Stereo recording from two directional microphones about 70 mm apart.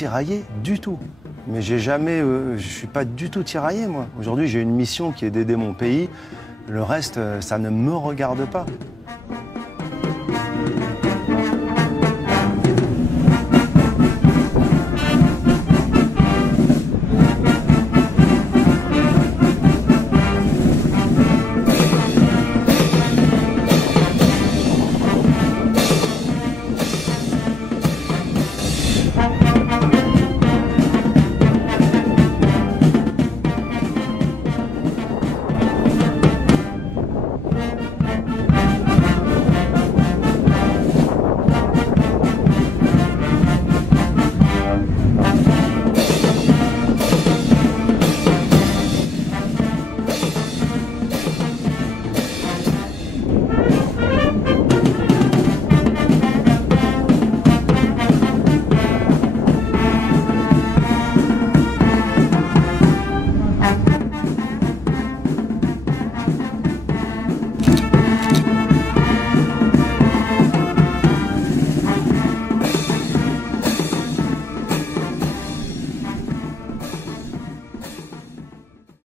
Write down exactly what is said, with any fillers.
tiraillé du tout. Mais j'ai jamais, euh, je suis pas du tout tiraillé, moi. Aujourd'hui, j'ai une mission qui est d'aider mon pays. Le reste, ça ne me regarde pas.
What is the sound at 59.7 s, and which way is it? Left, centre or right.
Music, left.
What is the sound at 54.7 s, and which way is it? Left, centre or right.
Music, centre.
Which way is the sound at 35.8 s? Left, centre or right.
Centre.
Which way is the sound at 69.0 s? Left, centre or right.
Left.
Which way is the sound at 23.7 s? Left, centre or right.
Centre.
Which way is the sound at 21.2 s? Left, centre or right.
Left.